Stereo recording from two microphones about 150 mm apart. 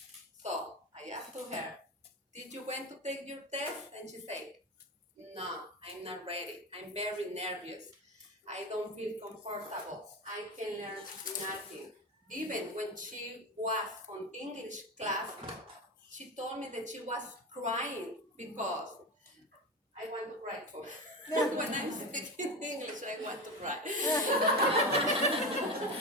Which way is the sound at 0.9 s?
50° right (ahead or behind).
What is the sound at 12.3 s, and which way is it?
A woman's voice, 65° right (ahead or behind).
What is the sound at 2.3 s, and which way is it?
Speech, 50° right (ahead or behind).